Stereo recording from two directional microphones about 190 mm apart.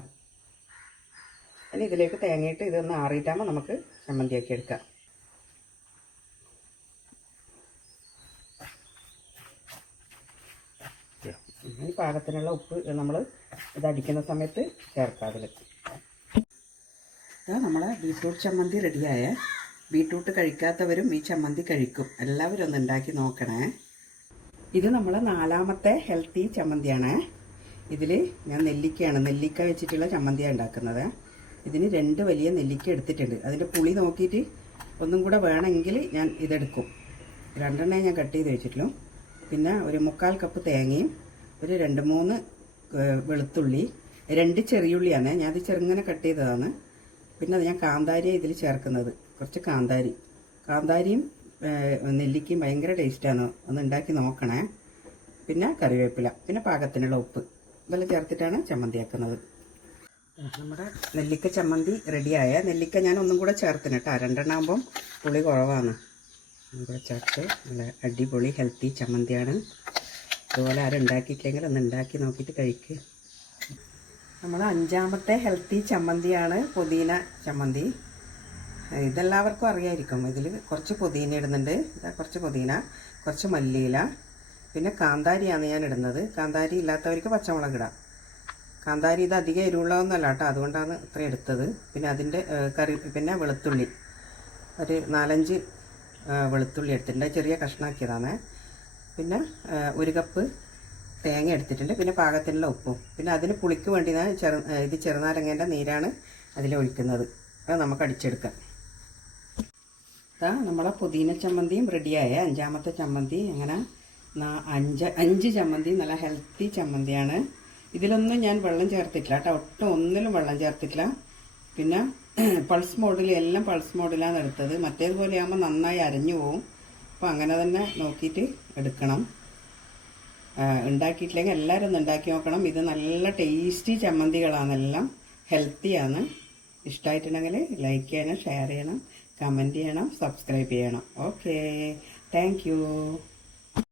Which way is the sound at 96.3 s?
55° right (ahead or behind).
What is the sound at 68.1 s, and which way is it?
Speech, 55° left (ahead or behind).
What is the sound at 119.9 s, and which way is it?
Speech, 45° right (ahead or behind).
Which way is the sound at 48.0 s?
45° right (ahead or behind).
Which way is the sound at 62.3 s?
55° left (ahead or behind).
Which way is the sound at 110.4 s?
40° right (ahead or behind).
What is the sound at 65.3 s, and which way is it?
Speech, 55° left (ahead or behind).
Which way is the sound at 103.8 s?
50° right (ahead or behind).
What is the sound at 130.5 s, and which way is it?
Speech, 45° right (ahead or behind).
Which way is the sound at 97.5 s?
45° right (ahead or behind).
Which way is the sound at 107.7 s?
55° right (ahead or behind).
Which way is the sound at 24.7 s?
50° right (ahead or behind).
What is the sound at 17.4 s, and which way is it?
Speech, 40° right (ahead or behind).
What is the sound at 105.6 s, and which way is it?
Speech, 50° right (ahead or behind).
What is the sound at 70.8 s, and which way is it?
Speech, 55° left (ahead or behind).